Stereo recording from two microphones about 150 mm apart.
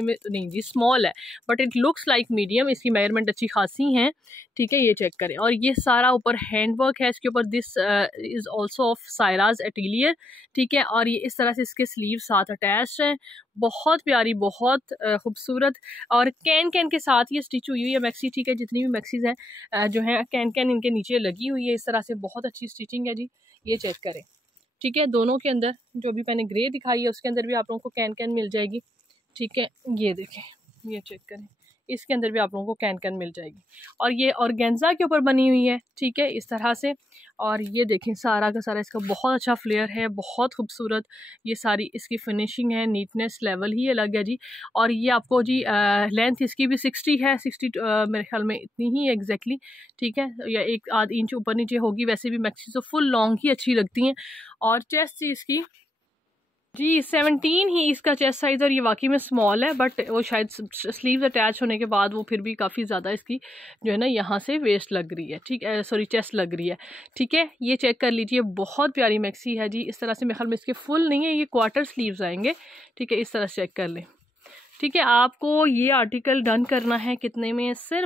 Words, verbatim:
में नहीं जी स्मॉल है but it looks like medium, इसकी मेजरमेंट अच्छी खासी हैं, ठीक है, ये चेक करें। और ये सारा ऊपर हैंडवर्क है इसके ऊपर, this is also of Sairaj atelier, ठीक है। और ये इस तरह से इसके स्लीव साथ अटैच हैं, बहुत प्यारी, बहुत खूबसूरत, और कैन कैन के साथ ये स्टिच हुई हुई है मैक्सी, ठीक है। जितनी भी मैक्सीज हैं जो है कैन कैन इनके नीचे लगी हुई है इस तरह से, बहुत अच्छी स्टिचिंग है जी, ये चेक करें, ठीक है। दोनों के अंदर जो भी मैंने ग्रे दिखाई है उसके अंदर भी आप लोगों को कैन कैन मिल जाएगी, ठीक है। ये देखें, ये चेक करें, इसके अंदर भी आप लोगों को कैन कैन मिल जाएगी। और ये ऑर्गेन्जा के ऊपर बनी हुई है, ठीक है, इस तरह से। और ये देखें सारा का सारा इसका बहुत अच्छा फ्लेयर है, बहुत खूबसूरत, ये सारी इसकी फिनिशिंग है, नीटनेस लेवल ही अलग है जी। और ये आपको जी लेंथ इसकी भी सिक्सटी है, सिक्सटी मेरे ख्याल में इतनी ही एग्जैक्टली, ठीक है, या एक आध इंच ऊपर नीचे होगी। वैसे भी मैक्सी तो फुल लॉन्ग ही अच्छी लगती हैं। और चेस्ट जी इसकी जी सेवनटीन ही इसका चेस्ट साइज़, और ये वाकई में स्मॉल है बट वो शायद स्लीव्स अटैच होने के बाद वो फिर भी काफ़ी ज़्यादा इसकी जो है ना यहाँ से वेस्ट लग रही है, ठीक है, सॉरी चेस्ट लग रही है, ठीक है। ये चेक कर लीजिए, बहुत प्यारी मैक्सी है जी। इस तरह से मेरे ख्याल में इसके फुल नहीं है, ये क्वार्टर स्लीव्स आएंगे, ठीक है, इस तरह से चेक कर लें, ठीक है। आपको ये आर्टिकल डन करना है कितने में, सिर्फ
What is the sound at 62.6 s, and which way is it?
Speech, 10° left (ahead or behind).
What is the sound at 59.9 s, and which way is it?
A woman's voice, centre (ahead or behind).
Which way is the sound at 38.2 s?
5° left (ahead or behind).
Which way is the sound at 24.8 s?
40° right (ahead or behind).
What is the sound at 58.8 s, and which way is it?
Speech, 15° left (ahead or behind).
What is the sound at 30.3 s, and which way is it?
Speech, 30° right (ahead or behind).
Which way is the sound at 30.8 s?
Centre (ahead or behind).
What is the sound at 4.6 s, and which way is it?
Speech, 20° left (ahead or behind).